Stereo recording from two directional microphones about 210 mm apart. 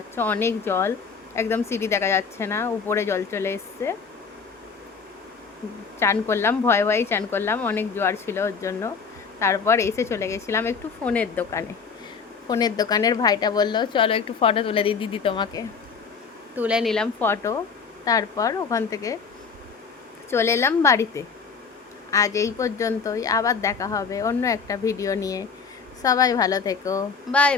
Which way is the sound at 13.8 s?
25° left (ahead or behind).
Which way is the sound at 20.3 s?
10° left (ahead or behind).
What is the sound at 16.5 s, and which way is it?
A woman's voice, 5° right (ahead or behind).